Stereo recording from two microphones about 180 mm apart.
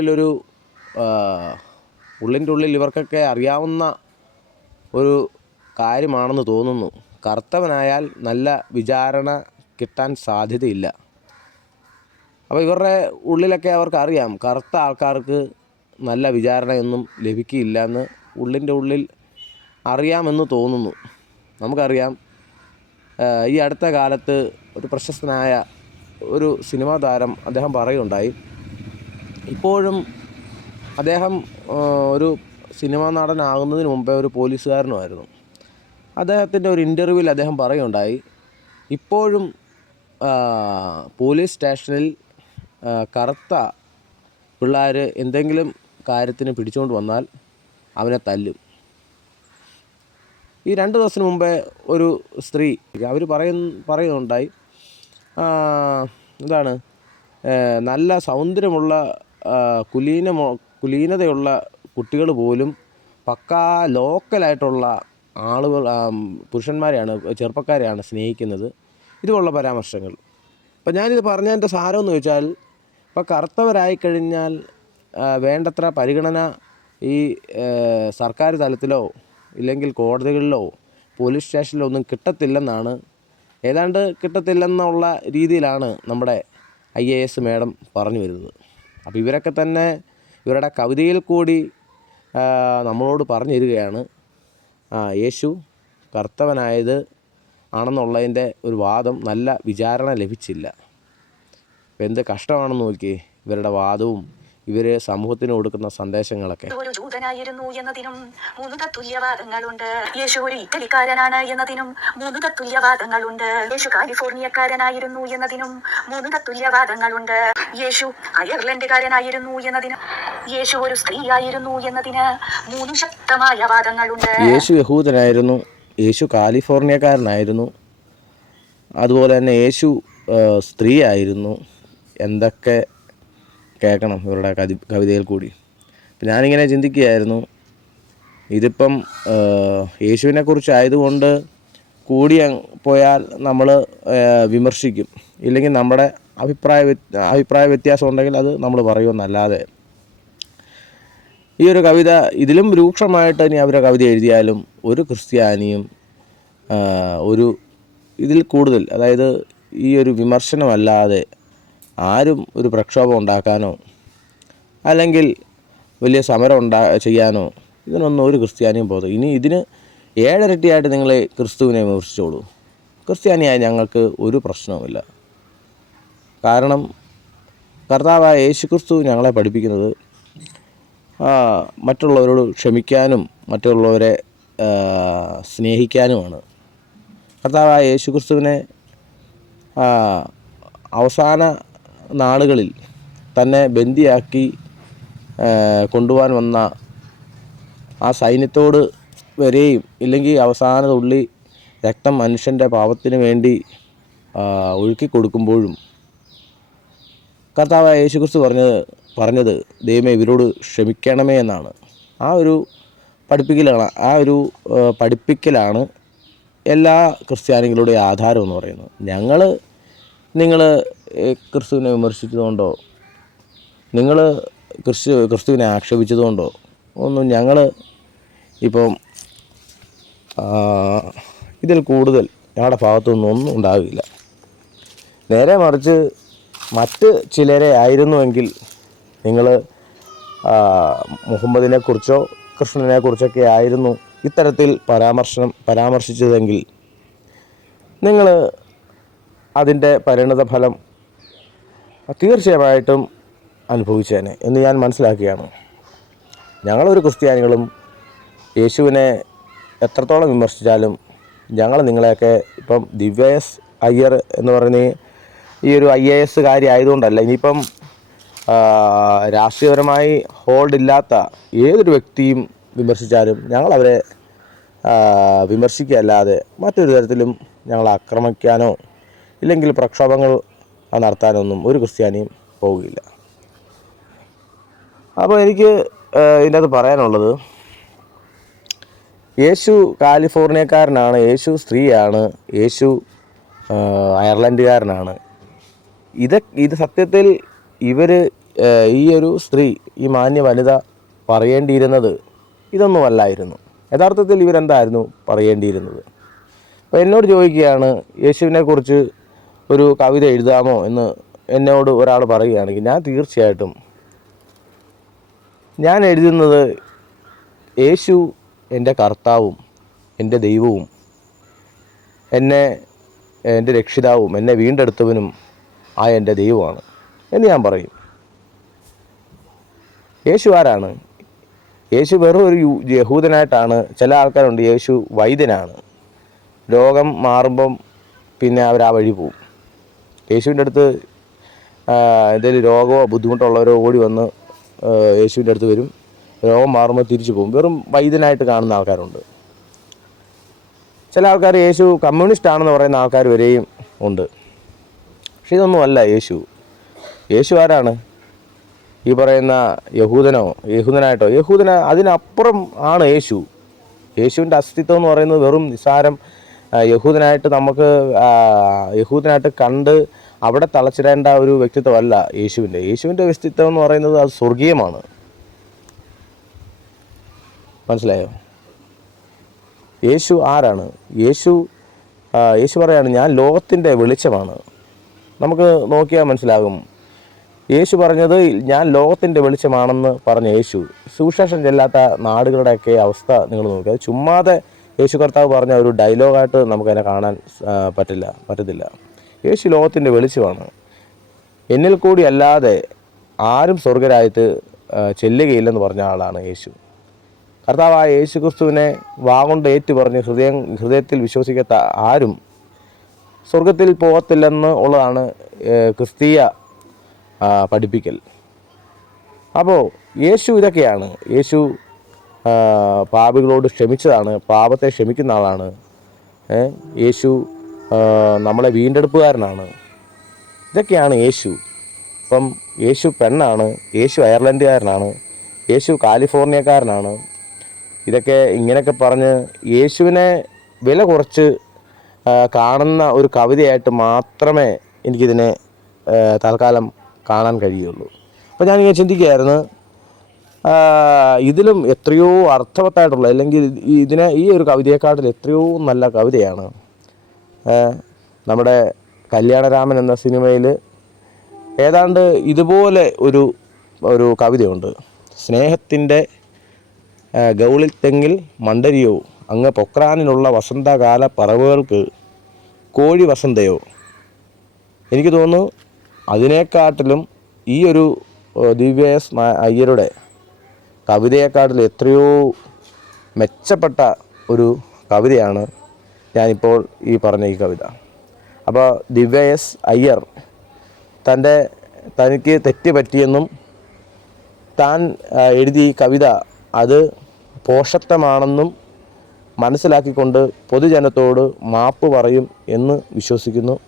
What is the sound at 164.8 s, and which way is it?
Speech, 40° left (ahead or behind).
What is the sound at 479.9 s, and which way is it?
A man's voice, 30° left (ahead or behind).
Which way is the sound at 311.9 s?
30° left (ahead or behind).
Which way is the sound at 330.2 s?
20° left (ahead or behind).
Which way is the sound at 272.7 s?
35° left (ahead or behind).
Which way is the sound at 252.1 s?
25° left (ahead or behind).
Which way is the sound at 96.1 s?
45° left (ahead or behind).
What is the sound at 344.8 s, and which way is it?
A man's voice, 30° left (ahead or behind).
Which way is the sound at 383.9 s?
25° left (ahead or behind).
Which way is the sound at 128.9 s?
40° left (ahead or behind).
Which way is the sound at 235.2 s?
30° left (ahead or behind).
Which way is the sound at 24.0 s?
45° left (ahead or behind).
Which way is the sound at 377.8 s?
35° left (ahead or behind).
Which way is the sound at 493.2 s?
30° left (ahead or behind).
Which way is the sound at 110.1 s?
10° right (ahead or behind).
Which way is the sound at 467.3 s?
45° left (ahead or behind).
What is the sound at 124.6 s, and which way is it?
Speech, 35° left (ahead or behind).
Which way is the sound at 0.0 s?
45° left (ahead or behind).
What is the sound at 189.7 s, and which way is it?
Speech, 40° left (ahead or behind).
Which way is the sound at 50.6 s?
45° left (ahead or behind).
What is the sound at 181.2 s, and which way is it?
Speech, 45° left (ahead or behind).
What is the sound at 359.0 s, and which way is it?
A man's voice, 25° left (ahead or behind).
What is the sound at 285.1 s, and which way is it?
A man's voice, 20° left (ahead or behind).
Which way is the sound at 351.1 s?
25° left (ahead or behind).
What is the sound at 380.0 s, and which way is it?
Speech, 30° left (ahead or behind).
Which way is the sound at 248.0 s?
30° left (ahead or behind).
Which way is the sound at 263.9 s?
30° left (ahead or behind).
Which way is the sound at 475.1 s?
45° left (ahead or behind).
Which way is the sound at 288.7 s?
35° left (ahead or behind).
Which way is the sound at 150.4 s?
40° left (ahead or behind).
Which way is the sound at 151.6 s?
40° left (ahead or behind).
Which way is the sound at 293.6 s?
30° left (ahead or behind).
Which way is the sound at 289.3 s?
20° left (ahead or behind).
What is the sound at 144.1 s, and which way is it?
Speech, 40° left (ahead or behind).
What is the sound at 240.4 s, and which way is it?
Speech, 30° left (ahead or behind).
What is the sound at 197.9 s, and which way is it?
Speech, 35° left (ahead or behind).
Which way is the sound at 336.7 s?
20° left (ahead or behind).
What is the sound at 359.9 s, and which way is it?
Speech, 25° left (ahead or behind).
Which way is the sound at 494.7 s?
30° left (ahead or behind).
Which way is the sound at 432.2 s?
25° left (ahead or behind).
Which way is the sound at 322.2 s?
20° left (ahead or behind).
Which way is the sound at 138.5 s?
45° left (ahead or behind).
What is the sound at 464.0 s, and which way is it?
Speech, 25° left (ahead or behind).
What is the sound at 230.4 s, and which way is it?
Speech, 40° left (ahead or behind).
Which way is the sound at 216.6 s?
40° left (ahead or behind).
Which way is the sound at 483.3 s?
20° left (ahead or behind).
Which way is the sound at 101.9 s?
45° left (ahead or behind).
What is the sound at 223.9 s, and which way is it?
Speech, 40° left (ahead or behind).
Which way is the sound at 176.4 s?
30° left (ahead or behind).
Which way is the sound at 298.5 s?
30° left (ahead or behind).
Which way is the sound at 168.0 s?
35° left (ahead or behind).